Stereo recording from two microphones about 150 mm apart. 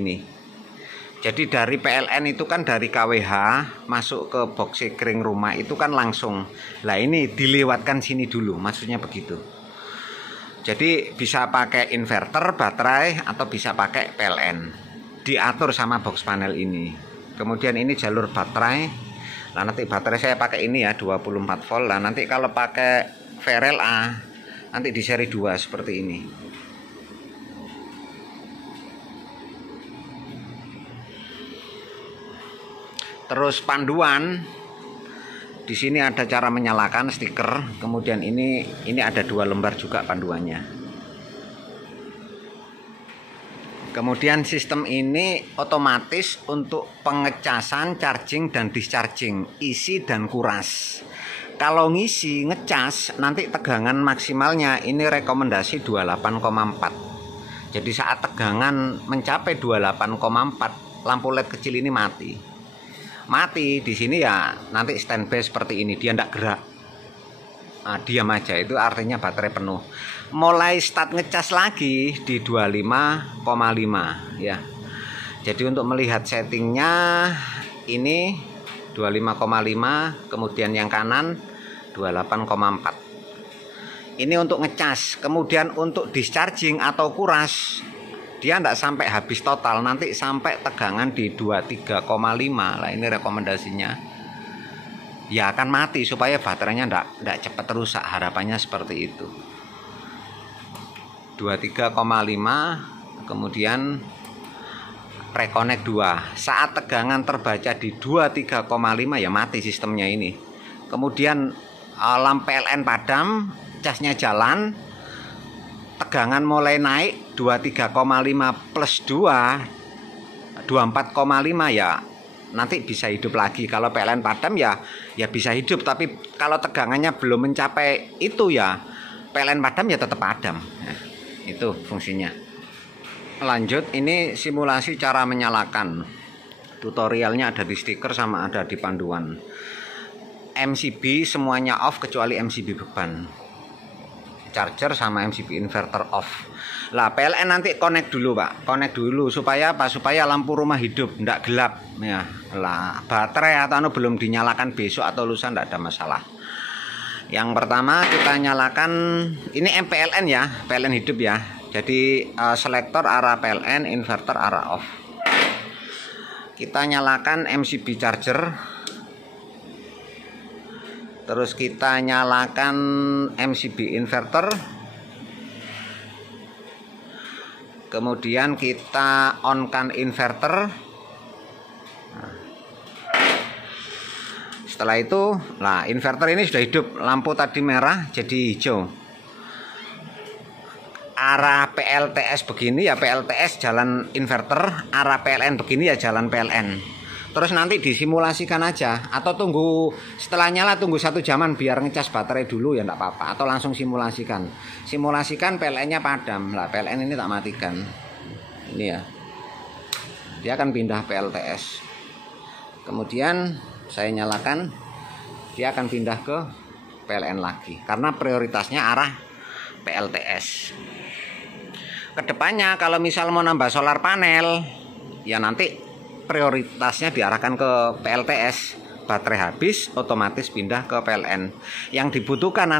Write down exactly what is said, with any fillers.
Ini. Jadi dari P L N itu kan dari K W H masuk ke box sekring rumah itu kan langsung. Lah ini dilewatkan sini dulu, maksudnya begitu. Jadi bisa pakai inverter, baterai, atau bisa pakai P L N. Diatur sama box panel ini. Kemudian ini jalur baterai. Nah nanti baterai saya pakai ini ya dua puluh empat volt. Lah nanti kalau pakai V R L A nanti di seri dua seperti ini. Terus panduan di sini ada cara menyalakan stiker. Kemudian ini ini ada dua lembar juga panduannya. Kemudian sistem ini otomatis untuk pengecasan, charging dan discharging, isi dan kuras. Kalau ngisi ngecas nanti tegangan maksimalnya ini rekomendasi dua puluh delapan koma empat. Jadi saat tegangan mencapai dua puluh delapan koma empat lampu L E D kecil ini mati. Mati di sini ya nanti standby seperti ini, dia tidak gerak. Nah, diam aja, itu artinya baterai penuh. Mulai start ngecas lagi di dua puluh lima koma lima ya. Jadi untuk melihat settingnya ini dua puluh lima koma lima, kemudian yang kanan dua puluh delapan koma empat. Ini untuk ngecas. Kemudian untuk discharging atau kuras dia tidak sampai habis total, nanti sampai tegangan di dua puluh tiga koma lima lah, ini rekomendasinya. Ya akan mati supaya baterainya tidak tidak cepat rusak, harapannya seperti itu. dua puluh tiga koma lima, kemudian reconnect dua. Saat tegangan terbaca di dua puluh tiga koma lima ya mati sistemnya ini. Kemudian lampu P L N padam, casnya jalan, tegangan mulai naik dua puluh tiga koma lima plus dua, dua puluh empat koma lima ya nanti bisa hidup lagi. Kalau P L N padam ya ya bisa hidup, tapi kalau tegangannya belum mencapai itu ya P L N padam ya tetap padam. Nah, itu fungsinya. Lanjut, ini simulasi cara menyalakan. Tutorialnya ada di stiker sama ada di panduan. M C B semuanya off kecuali M C B beban. Charger sama M C B inverter off. Lah P L N nanti connect dulu Pak, connect dulu supaya apa? Supaya lampu rumah hidup, ndak gelap ya. Lah baterai atau anu belum dinyalakan, besok atau lusa ndak ada masalah. Yang pertama kita nyalakan ini M P L N ya, P L N hidup ya. Jadi uh, selektor arah P L N, inverter arah off. Kita nyalakan M C B charger. Terus kita nyalakan M C B inverter. Kemudian kita on-kan inverter. Nah. Setelah itu, lah inverter ini sudah hidup. Lampu tadi merah jadi hijau. Arah P L T S begini ya P L T S jalan inverter. Arah P L N begini ya jalan P L N. Terus nanti disimulasikan aja, atau tunggu setelah nyala tunggu satu jaman biar ngecas baterai dulu ya enggak apa-apa, atau langsung simulasikan. Simulasikan P L N-nya padam. Lah P L N ini tak matikan. Ini ya. Dia akan pindah P L T S. Kemudian saya nyalakan, dia akan pindah ke P L N lagi karena prioritasnya arah P L T S. Kedepannya kalau misal mau nambah solar panel, ya nanti prioritasnya diarahkan ke P L T S. Baterai habis otomatis pindah ke P L N. Yang dibutuhkan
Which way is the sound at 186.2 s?
20° right (ahead or behind).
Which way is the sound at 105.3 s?
15° right (ahead or behind).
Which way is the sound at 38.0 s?
25° right (ahead or behind).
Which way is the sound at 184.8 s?
20° right (ahead or behind).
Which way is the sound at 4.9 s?
10° right (ahead or behind).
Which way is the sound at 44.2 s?
10° right (ahead or behind).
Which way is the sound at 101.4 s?
15° right (ahead or behind).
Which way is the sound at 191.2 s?
5° right (ahead or behind).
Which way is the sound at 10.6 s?
15° right (ahead or behind).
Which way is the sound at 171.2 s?
20° right (ahead or behind).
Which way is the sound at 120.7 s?
10° right (ahead or behind).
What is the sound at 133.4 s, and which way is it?
A man's voice, 5° right (ahead or behind).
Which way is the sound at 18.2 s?
Centre (ahead or behind).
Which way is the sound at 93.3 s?
10° right (ahead or behind).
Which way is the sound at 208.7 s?
5° right (ahead or behind).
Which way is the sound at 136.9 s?
10° right (ahead or behind).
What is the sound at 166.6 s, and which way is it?
Speech, 15° right (ahead or behind).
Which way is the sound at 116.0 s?
15° right (ahead or behind).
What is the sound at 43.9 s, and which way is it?
Speech, 5° left (ahead or behind).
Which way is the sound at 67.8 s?
15° right (ahead or behind).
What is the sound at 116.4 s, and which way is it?
A man's voice, 15° right (ahead or behind).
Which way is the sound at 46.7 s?
10° right (ahead or behind).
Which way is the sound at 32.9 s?
5° right (ahead or behind).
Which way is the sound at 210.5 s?
5° left (ahead or behind).